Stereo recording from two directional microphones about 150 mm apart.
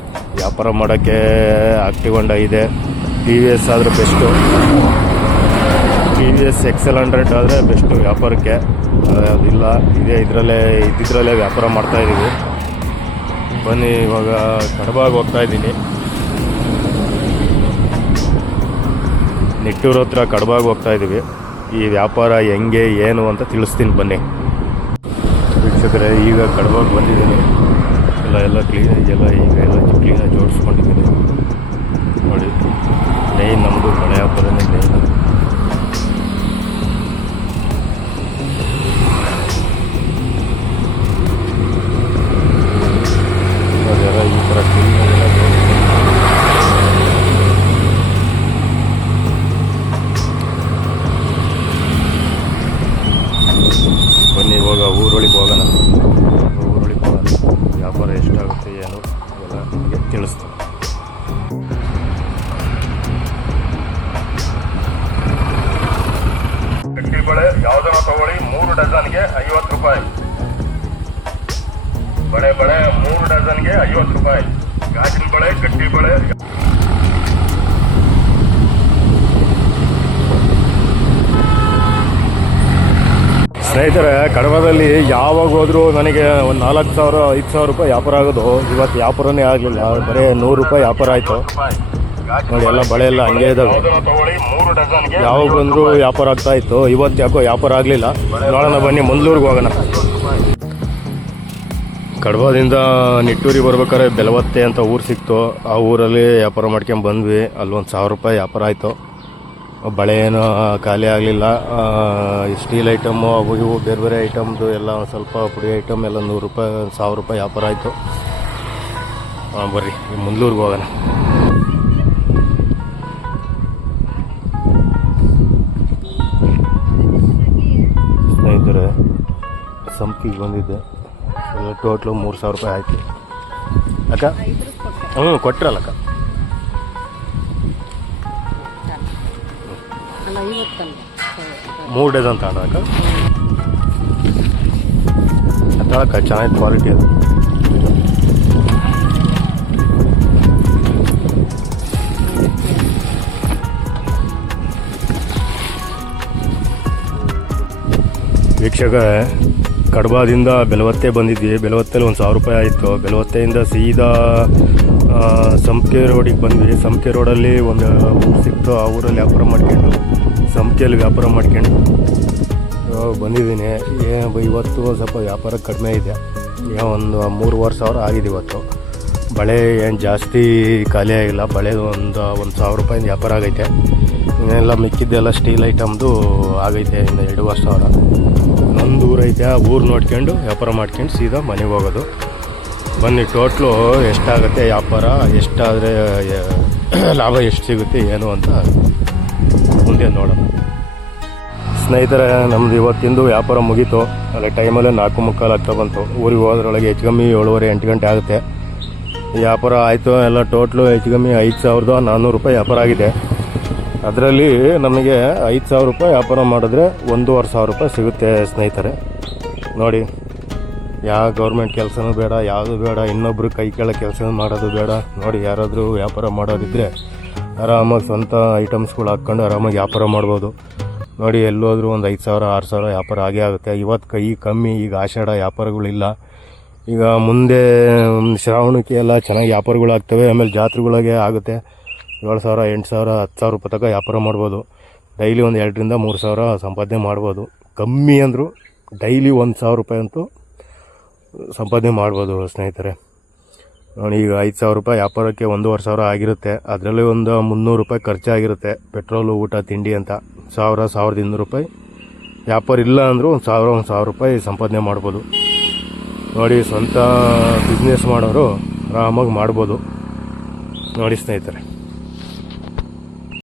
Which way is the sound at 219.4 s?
5° right (ahead or behind).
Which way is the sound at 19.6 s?
5° right (ahead or behind).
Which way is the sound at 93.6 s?
65° left (ahead or behind).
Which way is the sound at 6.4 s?
15° right (ahead or behind).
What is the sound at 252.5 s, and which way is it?
Speech, 20° right (ahead or behind).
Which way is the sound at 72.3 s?
90° left.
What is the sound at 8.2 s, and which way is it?
Speech, 15° right (ahead or behind).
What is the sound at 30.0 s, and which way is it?
Speech, centre (ahead or behind).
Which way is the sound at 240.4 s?
30° right (ahead or behind).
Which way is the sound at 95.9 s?
Centre (ahead or behind).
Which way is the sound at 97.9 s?
Centre (ahead or behind).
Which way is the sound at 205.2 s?
20° right (ahead or behind).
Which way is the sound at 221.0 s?
Centre (ahead or behind).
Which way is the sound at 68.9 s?
90° left.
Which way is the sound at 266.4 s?
10° right (ahead or behind).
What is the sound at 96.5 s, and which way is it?
Speech, 20° right (ahead or behind).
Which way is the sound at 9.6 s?
20° right (ahead or behind).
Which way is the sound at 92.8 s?
Centre (ahead or behind).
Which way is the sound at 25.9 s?
20° right (ahead or behind).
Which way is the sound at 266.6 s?
Centre (ahead or behind).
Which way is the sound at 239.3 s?
50° right (ahead or behind).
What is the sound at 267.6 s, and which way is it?
Speech, 20° left (ahead or behind).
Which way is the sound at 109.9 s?
10° right (ahead or behind).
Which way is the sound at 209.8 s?
5° right (ahead or behind).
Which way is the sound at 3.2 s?
15° right (ahead or behind).